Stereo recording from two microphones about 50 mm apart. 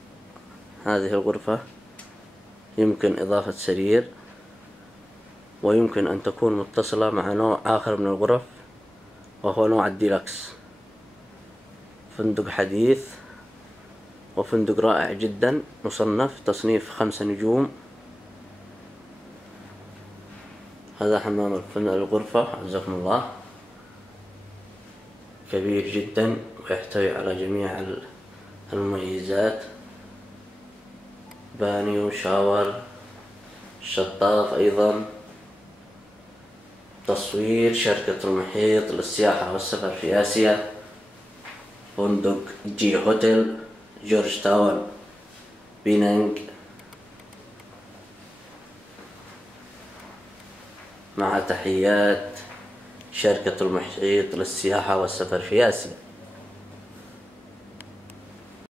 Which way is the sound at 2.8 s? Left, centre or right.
Centre.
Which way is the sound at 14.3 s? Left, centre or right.
Centre.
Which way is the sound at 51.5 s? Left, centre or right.
Centre.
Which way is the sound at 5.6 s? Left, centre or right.
Centre.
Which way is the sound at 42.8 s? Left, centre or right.
Centre.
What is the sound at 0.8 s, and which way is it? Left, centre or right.
Speech, centre.